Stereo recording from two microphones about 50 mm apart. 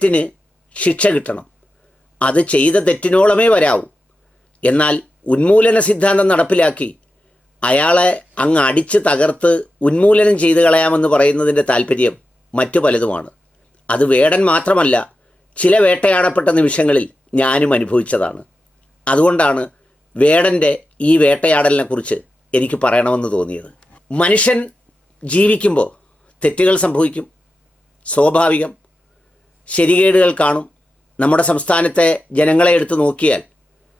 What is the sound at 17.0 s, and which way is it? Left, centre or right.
A man's voice, left.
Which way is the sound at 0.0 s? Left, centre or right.
Left.